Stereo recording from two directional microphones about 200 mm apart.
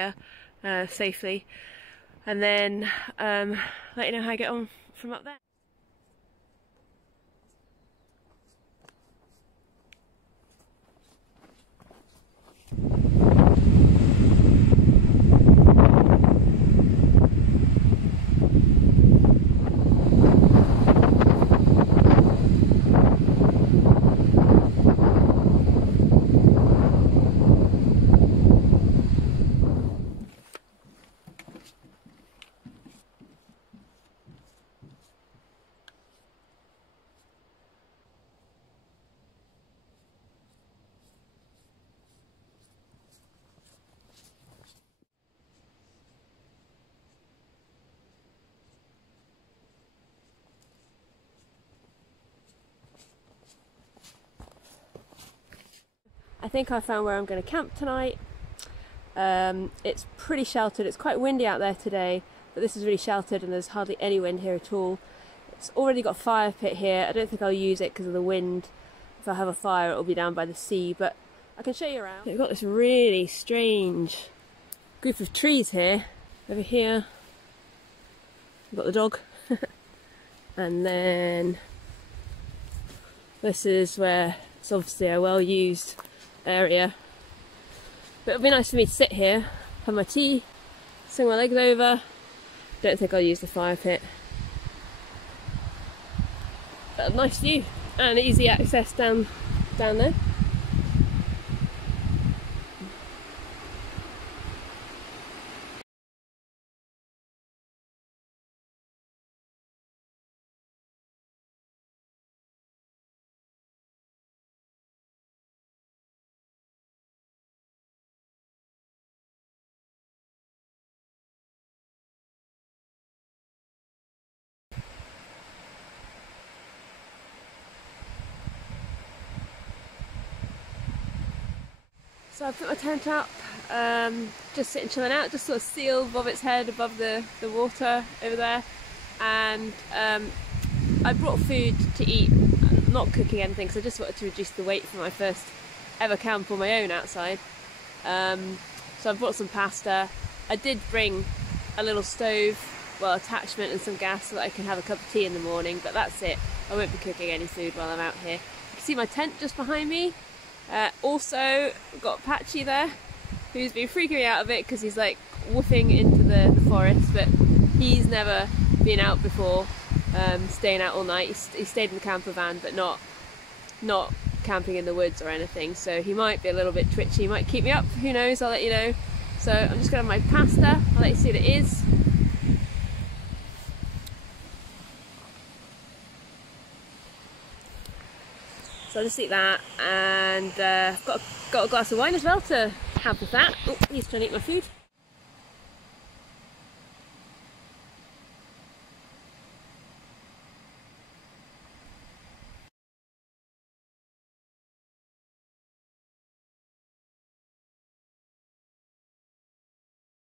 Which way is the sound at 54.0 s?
Centre (ahead or behind).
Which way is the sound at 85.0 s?
25° left (ahead or behind).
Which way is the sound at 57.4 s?
5° right (ahead or behind).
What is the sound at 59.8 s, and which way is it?
Speech, centre (ahead or behind).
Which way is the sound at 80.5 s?
20° left (ahead or behind).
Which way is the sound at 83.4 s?
30° left (ahead or behind).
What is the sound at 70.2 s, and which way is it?
Speech, centre (ahead or behind).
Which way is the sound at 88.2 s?
20° left (ahead or behind).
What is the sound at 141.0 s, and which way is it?
Speech, centre (ahead or behind).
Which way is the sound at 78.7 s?
25° left (ahead or behind).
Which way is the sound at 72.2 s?
40° left (ahead or behind).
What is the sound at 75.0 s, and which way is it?
Speech, 25° left (ahead or behind).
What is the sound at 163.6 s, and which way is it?
Speech, centre (ahead or behind).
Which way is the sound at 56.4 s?
5° right (ahead or behind).